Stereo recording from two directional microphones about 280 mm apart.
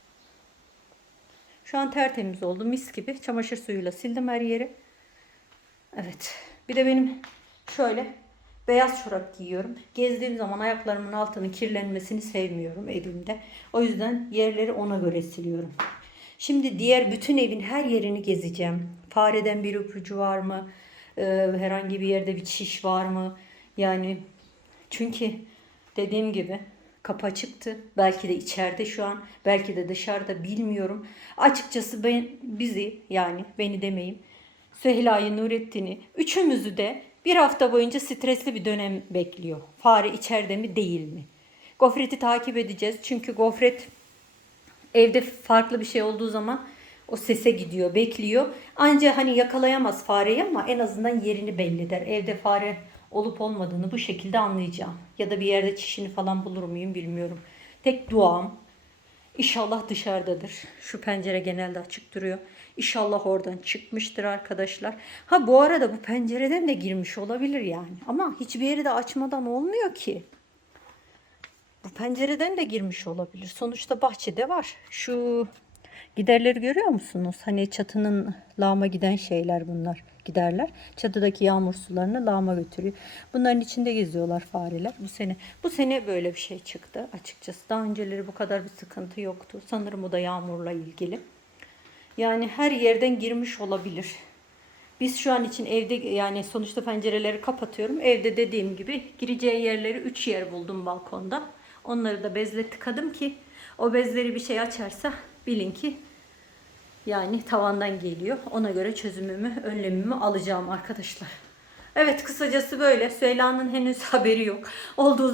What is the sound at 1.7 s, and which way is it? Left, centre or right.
Speech, centre.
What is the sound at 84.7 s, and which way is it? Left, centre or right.
A woman's voice, centre.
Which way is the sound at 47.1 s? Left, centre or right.
Centre.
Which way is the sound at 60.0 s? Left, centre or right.
Centre.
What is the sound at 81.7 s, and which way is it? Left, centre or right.
Speech, left.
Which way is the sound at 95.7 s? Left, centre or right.
Left.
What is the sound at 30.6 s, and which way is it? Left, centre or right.
Speech, centre.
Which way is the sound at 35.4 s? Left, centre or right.
Left.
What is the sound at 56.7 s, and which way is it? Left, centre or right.
Speech, centre.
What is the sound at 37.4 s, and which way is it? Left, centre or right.
Speech, left.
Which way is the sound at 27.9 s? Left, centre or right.
Left.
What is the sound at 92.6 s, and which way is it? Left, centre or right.
A woman's voice, centre.